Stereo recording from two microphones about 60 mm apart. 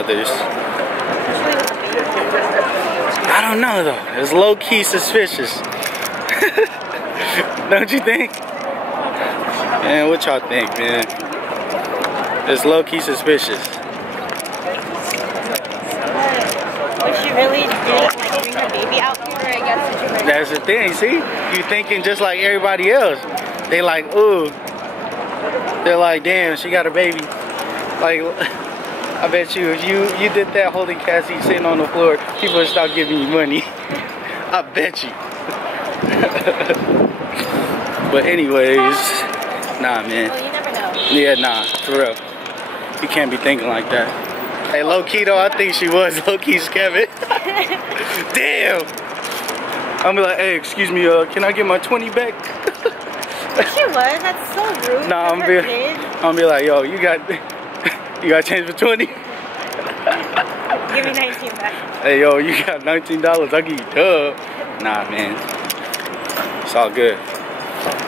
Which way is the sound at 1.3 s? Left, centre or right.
Right.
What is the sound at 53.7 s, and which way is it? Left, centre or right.
Speech, right.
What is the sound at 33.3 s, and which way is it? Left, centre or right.
Speech, centre.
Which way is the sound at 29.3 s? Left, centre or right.
Centre.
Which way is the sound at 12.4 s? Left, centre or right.
Centre.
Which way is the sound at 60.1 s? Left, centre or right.
Centre.